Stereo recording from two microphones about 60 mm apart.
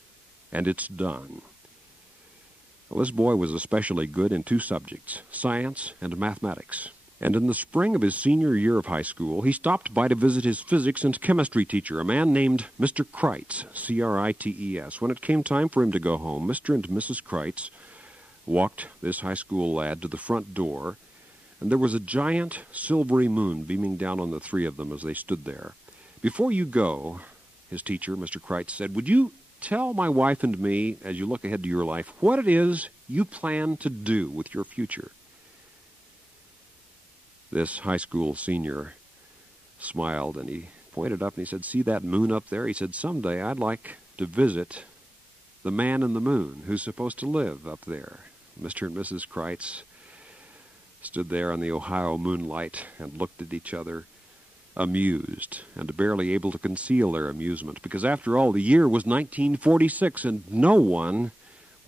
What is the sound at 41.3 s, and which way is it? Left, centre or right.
Speech, right.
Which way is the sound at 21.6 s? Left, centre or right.
Right.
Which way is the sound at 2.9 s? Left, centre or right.
Right.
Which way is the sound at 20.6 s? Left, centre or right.
Right.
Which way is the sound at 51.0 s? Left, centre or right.
Right.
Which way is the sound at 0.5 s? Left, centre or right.
Right.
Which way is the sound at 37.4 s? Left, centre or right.
Right.